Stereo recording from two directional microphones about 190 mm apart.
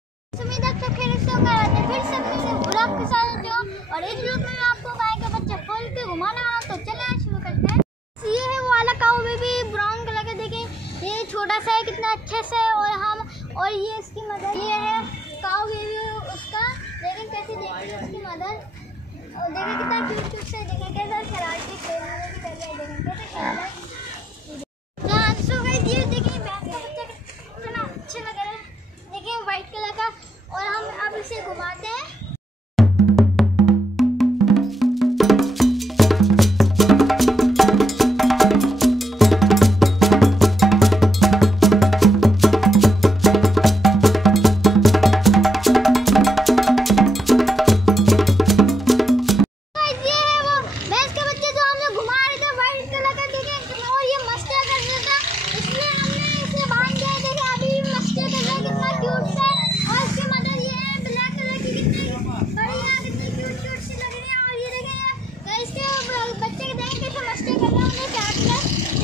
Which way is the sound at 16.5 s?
25° left (ahead or behind).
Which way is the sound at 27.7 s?
Centre (ahead or behind).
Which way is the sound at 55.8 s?
30° right (ahead or behind).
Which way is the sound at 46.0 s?
Centre (ahead or behind).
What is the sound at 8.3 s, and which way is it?
Child singing, 5° right (ahead or behind).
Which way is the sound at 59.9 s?
10° left (ahead or behind).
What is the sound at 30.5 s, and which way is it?
Children playing, centre (ahead or behind).